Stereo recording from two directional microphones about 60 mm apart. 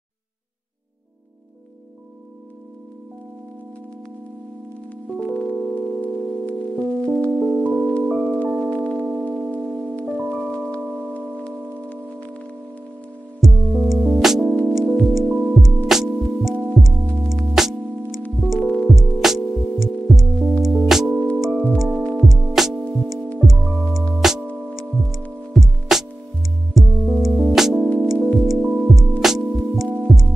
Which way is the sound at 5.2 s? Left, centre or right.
Centre.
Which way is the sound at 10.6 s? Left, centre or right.
Centre.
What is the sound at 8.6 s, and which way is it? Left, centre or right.
Singing bowl, centre.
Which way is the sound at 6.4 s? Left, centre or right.
Centre.